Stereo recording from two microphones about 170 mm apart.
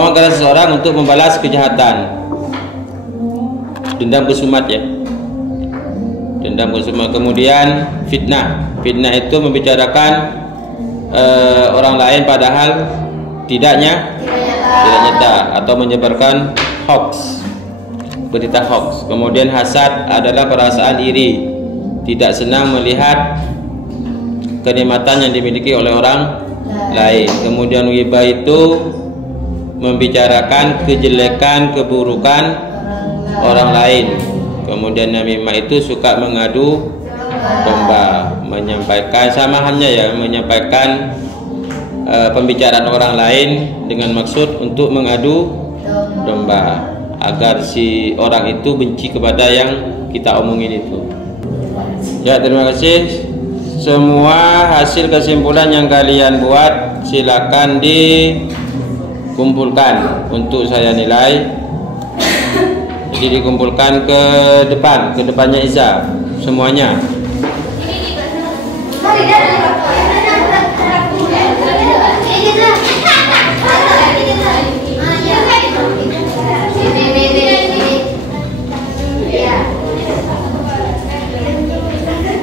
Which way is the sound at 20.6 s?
40° left (ahead or behind).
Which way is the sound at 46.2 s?
40° left (ahead or behind).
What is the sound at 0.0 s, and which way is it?
A man's voice, 40° left (ahead or behind).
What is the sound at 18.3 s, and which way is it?
A man's voice, 35° left (ahead or behind).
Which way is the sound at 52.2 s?
35° left (ahead or behind).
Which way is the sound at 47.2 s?
40° left (ahead or behind).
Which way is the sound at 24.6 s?
35° left (ahead or behind).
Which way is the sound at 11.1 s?
40° left (ahead or behind).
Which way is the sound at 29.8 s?
40° left (ahead or behind).